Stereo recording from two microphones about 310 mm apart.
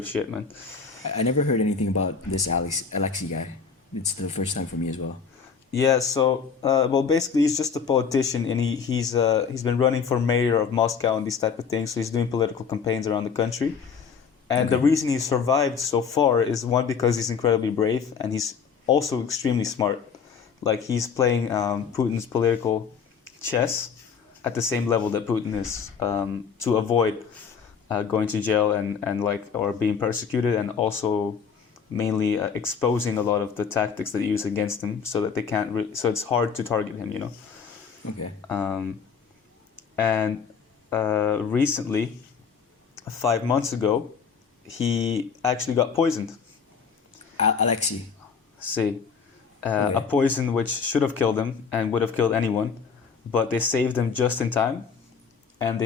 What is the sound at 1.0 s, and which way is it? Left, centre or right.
Speech, left.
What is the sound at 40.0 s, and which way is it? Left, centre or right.
Speech, centre.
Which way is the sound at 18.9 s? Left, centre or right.
Centre.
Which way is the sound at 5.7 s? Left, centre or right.
Centre.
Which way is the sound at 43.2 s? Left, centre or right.
Centre.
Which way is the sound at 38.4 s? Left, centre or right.
Centre.